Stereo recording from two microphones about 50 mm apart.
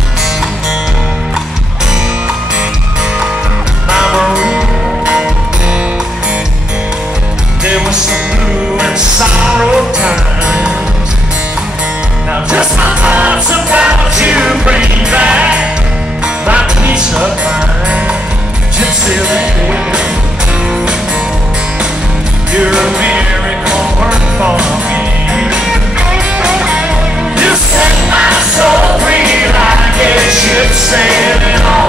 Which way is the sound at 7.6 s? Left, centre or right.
Centre.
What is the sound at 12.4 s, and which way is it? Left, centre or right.
Music, right.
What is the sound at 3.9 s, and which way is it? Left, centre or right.
Music, centre.